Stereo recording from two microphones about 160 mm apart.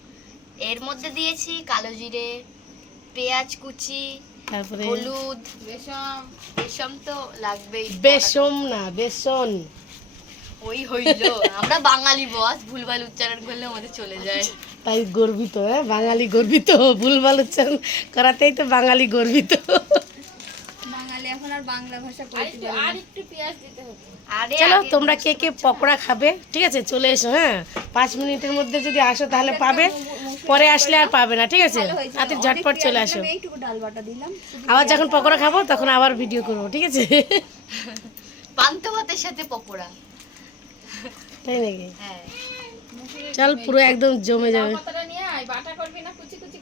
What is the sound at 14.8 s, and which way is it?
Speech, 25° left (ahead or behind).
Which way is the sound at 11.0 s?
30° left (ahead or behind).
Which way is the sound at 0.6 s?
5° right (ahead or behind).